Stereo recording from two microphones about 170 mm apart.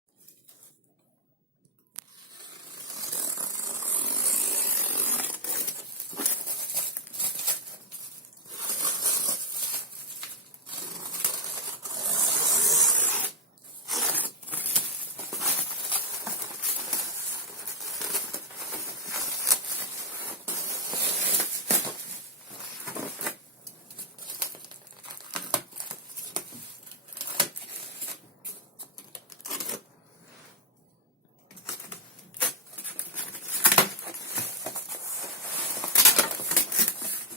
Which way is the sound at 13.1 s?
10° left (ahead or behind).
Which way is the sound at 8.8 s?
25° right (ahead or behind).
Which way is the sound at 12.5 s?
Centre (ahead or behind).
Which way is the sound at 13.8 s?
Centre (ahead or behind).